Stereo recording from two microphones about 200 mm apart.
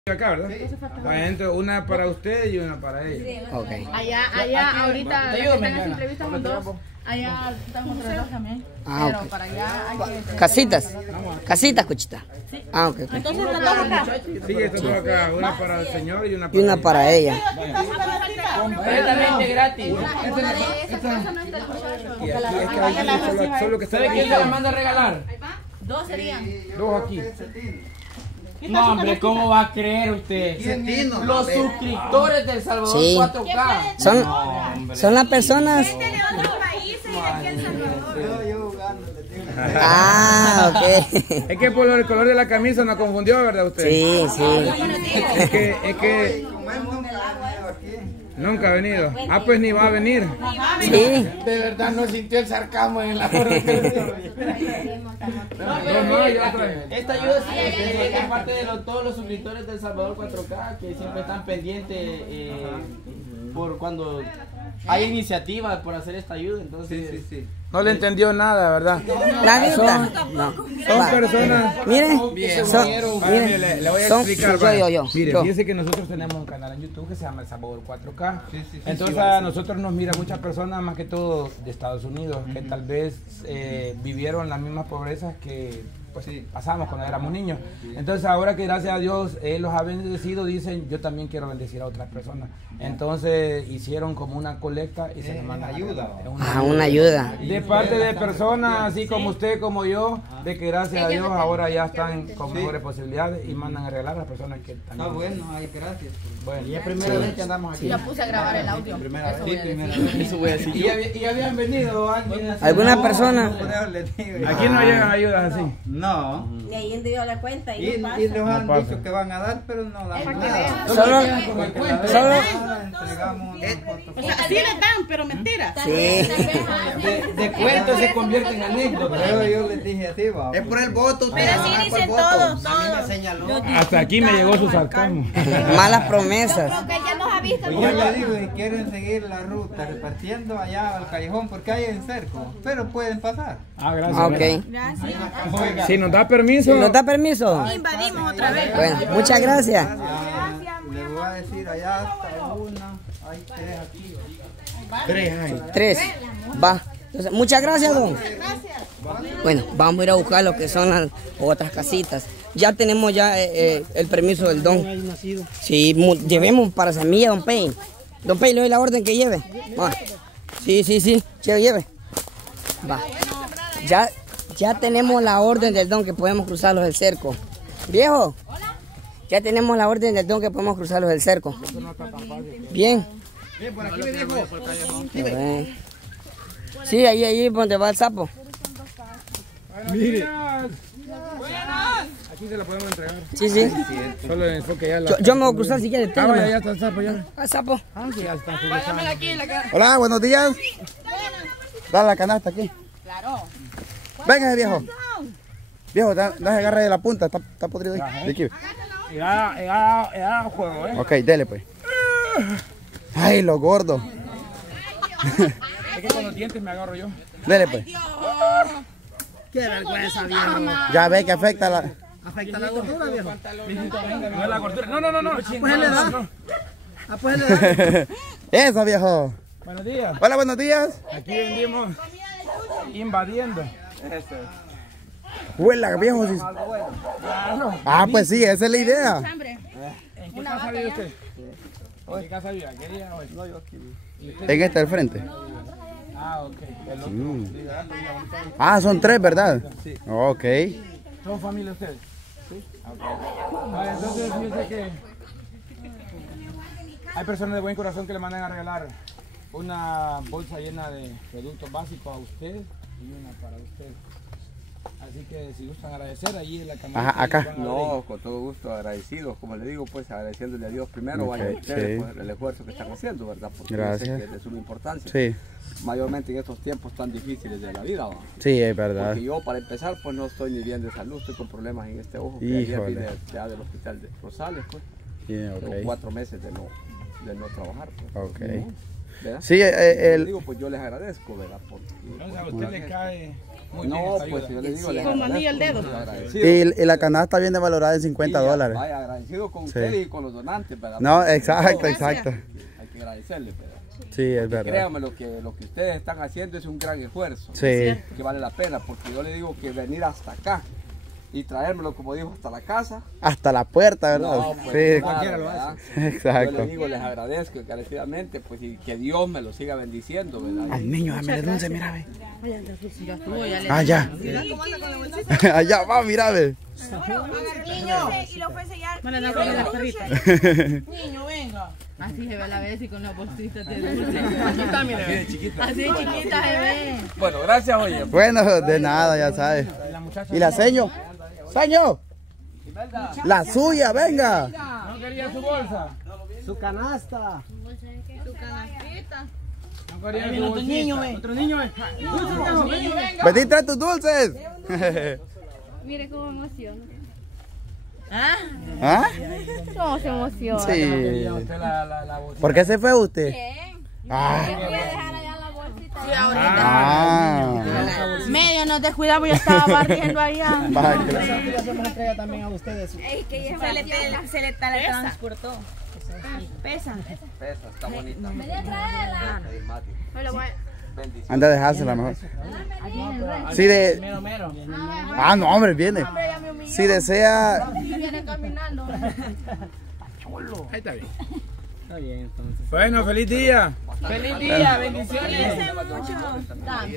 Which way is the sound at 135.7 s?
Centre (ahead or behind).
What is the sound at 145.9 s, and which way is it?
Speech, 50° left (ahead or behind).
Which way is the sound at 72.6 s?
15° right (ahead or behind).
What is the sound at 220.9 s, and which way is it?
Speech, 15° right (ahead or behind).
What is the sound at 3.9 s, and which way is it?
A woman's voice, 40° left (ahead or behind).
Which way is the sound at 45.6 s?
55° left (ahead or behind).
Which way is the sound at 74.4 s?
50° left (ahead or behind).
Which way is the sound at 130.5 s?
50° left (ahead or behind).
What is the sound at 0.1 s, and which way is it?
A man's voice, 55° left (ahead or behind).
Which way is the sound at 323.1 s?
40° left (ahead or behind).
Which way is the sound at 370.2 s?
10° left (ahead or behind).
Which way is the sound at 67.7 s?
20° left (ahead or behind).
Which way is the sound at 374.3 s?
55° right (ahead or behind).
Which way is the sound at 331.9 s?
50° left (ahead or behind).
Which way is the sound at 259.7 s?
30° left (ahead or behind).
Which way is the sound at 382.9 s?
25° right (ahead or behind).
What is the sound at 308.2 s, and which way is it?
Speech, 25° right (ahead or behind).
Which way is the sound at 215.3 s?
15° right (ahead or behind).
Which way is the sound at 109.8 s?
Centre (ahead or behind).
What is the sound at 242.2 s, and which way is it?
Speech, 25° left (ahead or behind).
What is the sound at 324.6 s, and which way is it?
Speech, 55° left (ahead or behind).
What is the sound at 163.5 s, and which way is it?
Speech, 30° right (ahead or behind).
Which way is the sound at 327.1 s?
25° left (ahead or behind).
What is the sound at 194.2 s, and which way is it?
Speech, 65° right (ahead or behind).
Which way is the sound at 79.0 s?
25° left (ahead or behind).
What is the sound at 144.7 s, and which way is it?
Speech, 70° right (ahead or behind).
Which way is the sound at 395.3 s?
65° right (ahead or behind).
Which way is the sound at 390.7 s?
60° left (ahead or behind).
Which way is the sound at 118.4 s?
40° left (ahead or behind).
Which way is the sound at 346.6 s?
60° right (ahead or behind).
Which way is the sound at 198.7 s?
5° left (ahead or behind).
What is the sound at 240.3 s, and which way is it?
Speech, 15° left (ahead or behind).